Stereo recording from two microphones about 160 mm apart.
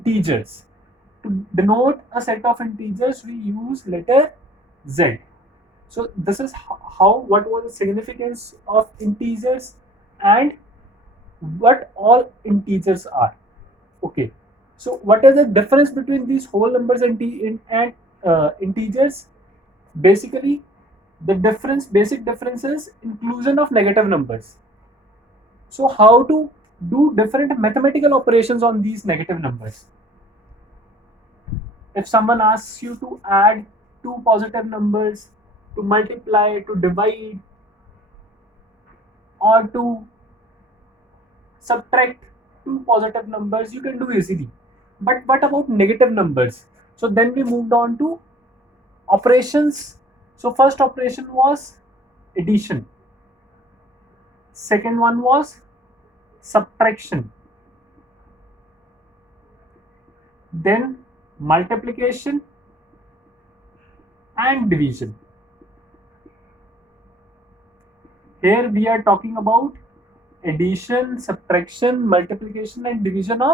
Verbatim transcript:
integers. To denote a set of integers, we use letter Z. So this is how, what was the significance of integers and what all integers are. Okay, so what is the difference between these whole numbers and, and uh, integers? Basically, the difference, basic difference is inclusion of negative numbers. So how to do different mathematical operations on these negative numbers? If someone asks you to add two positive numbers, to multiply, to divide, or to subtract two positive numbers, you can do easily. But what about negative numbers? So then we moved on to operations. So first operation was addition. Second one was subtraction. Then multiplication and division. Here we are talking about addition, subtraction, multiplication and division of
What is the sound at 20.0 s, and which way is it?
Speech, 25° right (ahead or behind).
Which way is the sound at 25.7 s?
35° right (ahead or behind).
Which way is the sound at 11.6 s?
40° right (ahead or behind).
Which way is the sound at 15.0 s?
40° right (ahead or behind).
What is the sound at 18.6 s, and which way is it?
Speech, 35° right (ahead or behind).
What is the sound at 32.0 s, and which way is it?
Speech, 25° right (ahead or behind).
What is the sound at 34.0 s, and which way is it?
Speech, 25° right (ahead or behind).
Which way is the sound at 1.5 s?
30° right (ahead or behind).